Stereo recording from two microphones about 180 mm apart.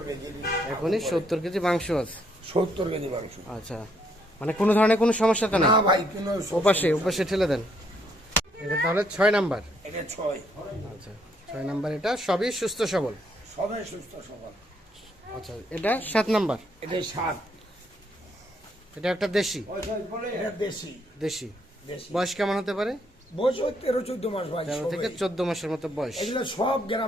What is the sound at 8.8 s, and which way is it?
Speech, 10° right (ahead or behind).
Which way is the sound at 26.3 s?
25° left (ahead or behind).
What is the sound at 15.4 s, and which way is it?
A man's voice, 5° left (ahead or behind).